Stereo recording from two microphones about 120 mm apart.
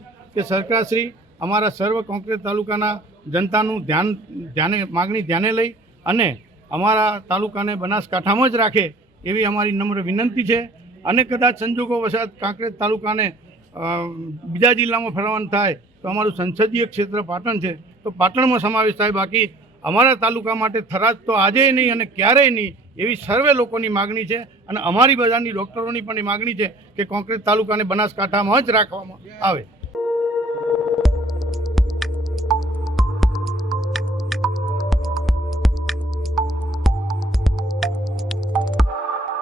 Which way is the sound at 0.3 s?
25° right (ahead or behind).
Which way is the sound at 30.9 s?
Centre (ahead or behind).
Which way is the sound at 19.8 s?
15° right (ahead or behind).